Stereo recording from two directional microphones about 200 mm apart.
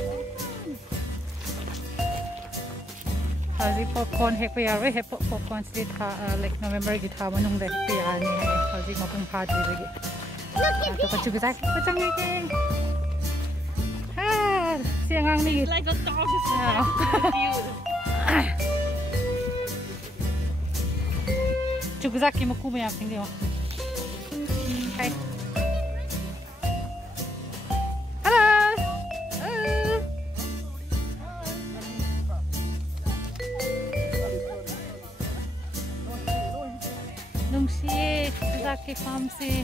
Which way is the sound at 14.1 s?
Centre (ahead or behind).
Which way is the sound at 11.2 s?
15° right (ahead or behind).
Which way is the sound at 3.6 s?
10° right (ahead or behind).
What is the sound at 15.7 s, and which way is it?
Speech, 60° right (ahead or behind).